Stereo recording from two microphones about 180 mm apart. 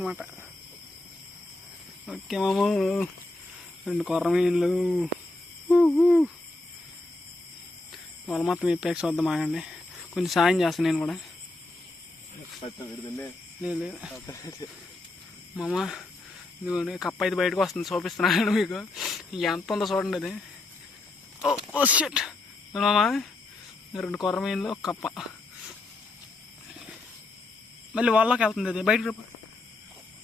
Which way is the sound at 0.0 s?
5° right (ahead or behind).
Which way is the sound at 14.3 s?
20° left (ahead or behind).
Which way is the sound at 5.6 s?
5° left (ahead or behind).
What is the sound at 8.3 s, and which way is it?
Speech, centre (ahead or behind).